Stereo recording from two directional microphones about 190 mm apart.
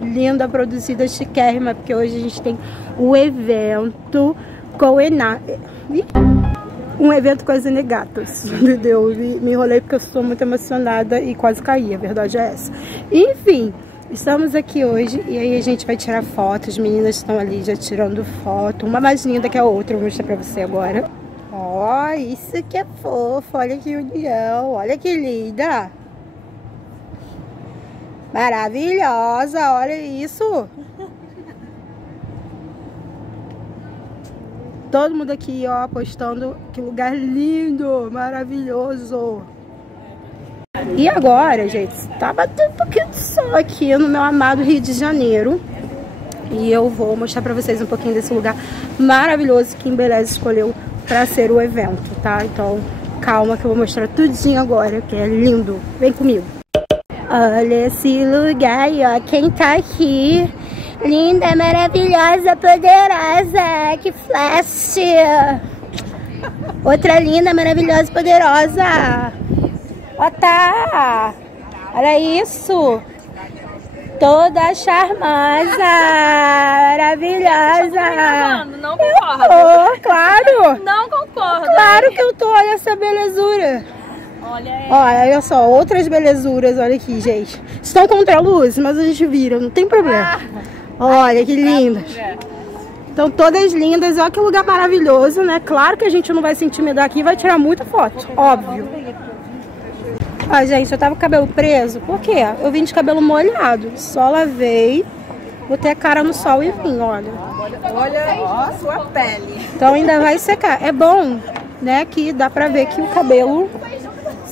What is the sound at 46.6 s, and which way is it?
A woman's voice, centre (ahead or behind).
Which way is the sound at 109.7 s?
Centre (ahead or behind).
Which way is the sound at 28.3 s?
Centre (ahead or behind).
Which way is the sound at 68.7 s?
5° left (ahead or behind).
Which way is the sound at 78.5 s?
5° left (ahead or behind).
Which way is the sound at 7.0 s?
10° right (ahead or behind).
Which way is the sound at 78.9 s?
10° right (ahead or behind).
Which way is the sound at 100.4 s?
5° left (ahead or behind).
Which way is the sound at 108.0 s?
15° left (ahead or behind).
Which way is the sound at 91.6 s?
5° right (ahead or behind).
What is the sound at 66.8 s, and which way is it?
A woman's voice, 5° right (ahead or behind).